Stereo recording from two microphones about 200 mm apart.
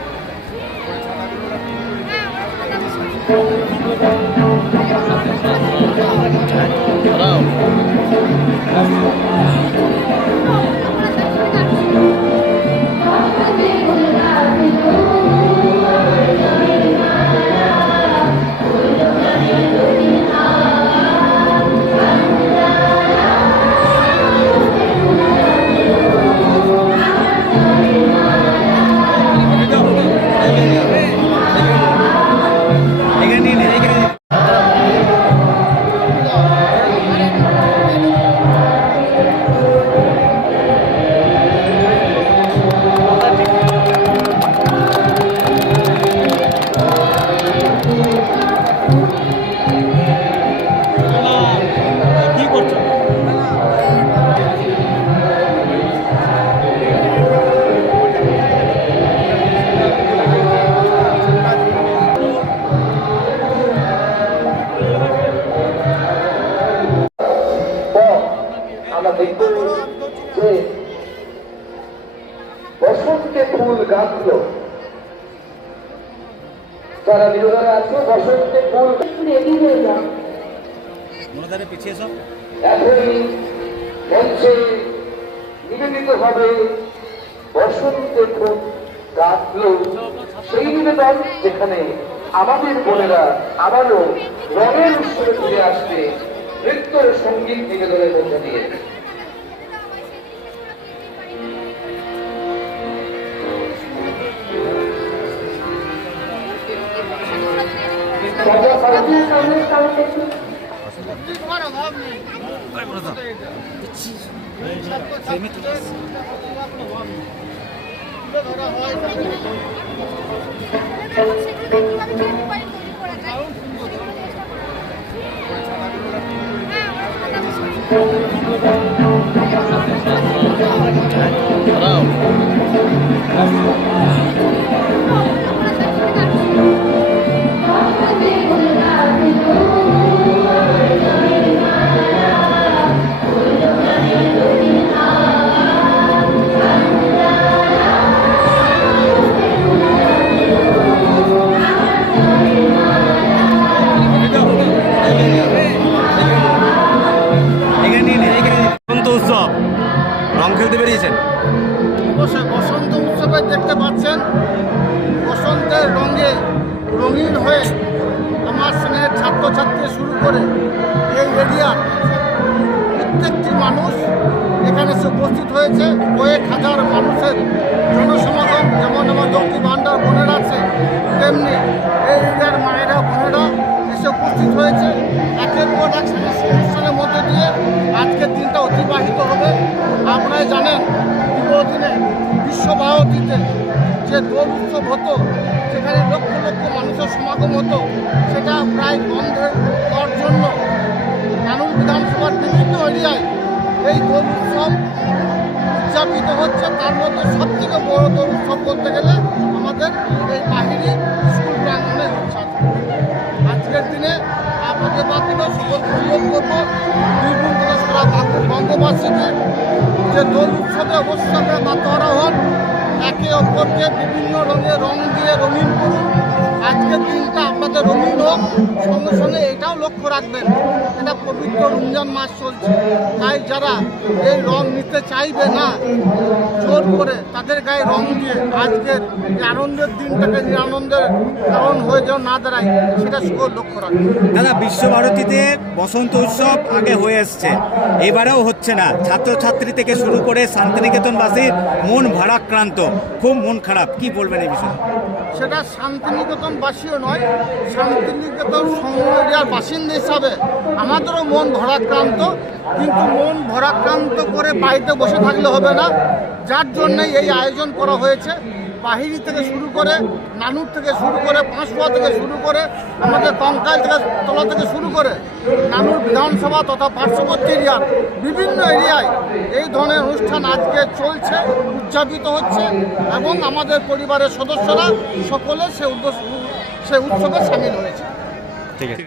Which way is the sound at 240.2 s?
5° right (ahead or behind).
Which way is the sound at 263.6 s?
10° right (ahead or behind).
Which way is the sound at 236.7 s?
5° right (ahead or behind).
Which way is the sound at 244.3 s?
45° left (ahead or behind).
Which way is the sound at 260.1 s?
5° right (ahead or behind).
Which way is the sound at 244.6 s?
45° left (ahead or behind).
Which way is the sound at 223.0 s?
5° right (ahead or behind).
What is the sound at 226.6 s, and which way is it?
Speech, 5° right (ahead or behind).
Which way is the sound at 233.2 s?
Centre (ahead or behind).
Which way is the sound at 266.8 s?
5° right (ahead or behind).